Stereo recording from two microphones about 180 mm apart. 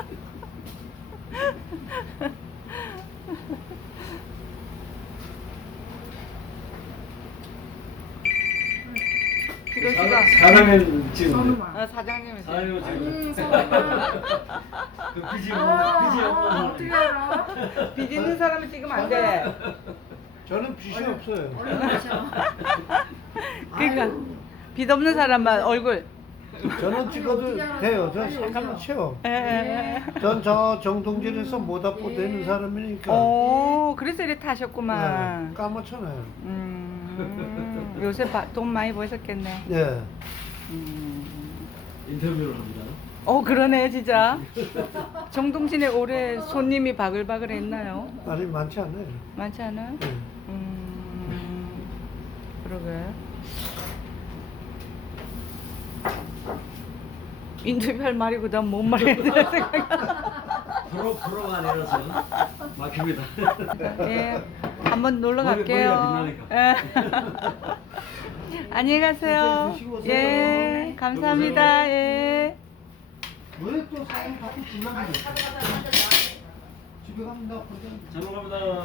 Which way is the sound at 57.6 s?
Centre (ahead or behind).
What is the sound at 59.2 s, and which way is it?
Speech, 15° left (ahead or behind).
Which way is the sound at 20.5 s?
55° left (ahead or behind).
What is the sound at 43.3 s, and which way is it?
Speech, 15° left (ahead or behind).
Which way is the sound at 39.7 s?
5° left (ahead or behind).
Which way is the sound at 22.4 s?
Centre (ahead or behind).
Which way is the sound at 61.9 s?
15° left (ahead or behind).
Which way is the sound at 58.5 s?
10° left (ahead or behind).